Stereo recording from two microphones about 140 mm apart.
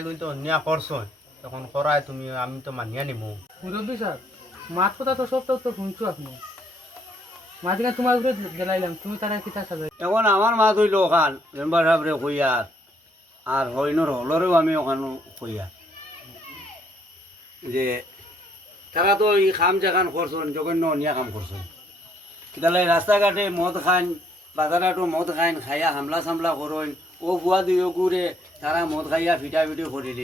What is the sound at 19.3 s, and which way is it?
Speech, 90° right.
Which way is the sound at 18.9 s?
90° right.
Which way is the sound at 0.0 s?
10° right (ahead or behind).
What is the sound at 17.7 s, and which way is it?
Speech, 90° right.